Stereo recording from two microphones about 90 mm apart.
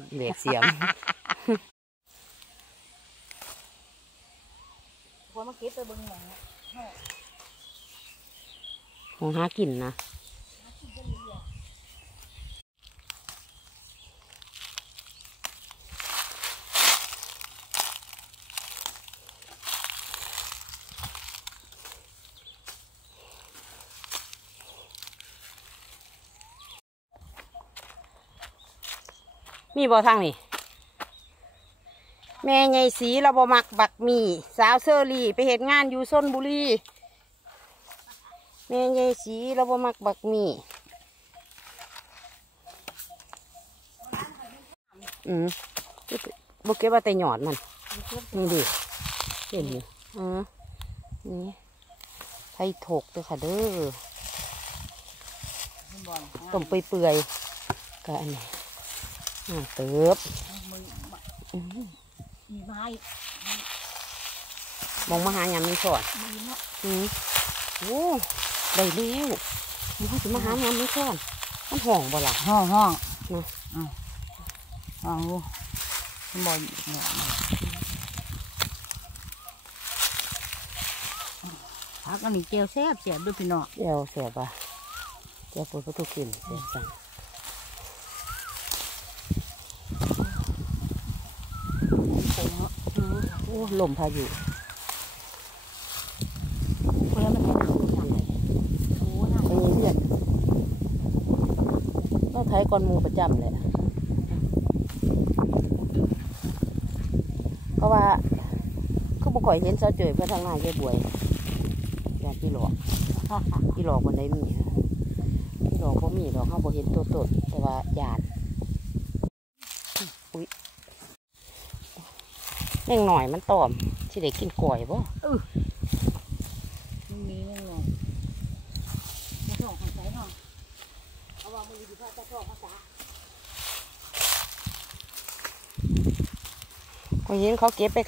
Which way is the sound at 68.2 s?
5° left (ahead or behind).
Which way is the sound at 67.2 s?
15° left (ahead or behind).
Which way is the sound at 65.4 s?
20° right (ahead or behind).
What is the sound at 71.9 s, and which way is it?
Speech, centre (ahead or behind).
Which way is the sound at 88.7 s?
40° right (ahead or behind).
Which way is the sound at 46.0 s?
15° left (ahead or behind).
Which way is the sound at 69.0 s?
5° right (ahead or behind).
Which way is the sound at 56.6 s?
20° right (ahead or behind).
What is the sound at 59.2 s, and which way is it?
Speech, 20° left (ahead or behind).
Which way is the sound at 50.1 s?
30° right (ahead or behind).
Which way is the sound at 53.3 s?
5° right (ahead or behind).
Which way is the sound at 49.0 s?
5° left (ahead or behind).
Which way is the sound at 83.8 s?
35° right (ahead or behind).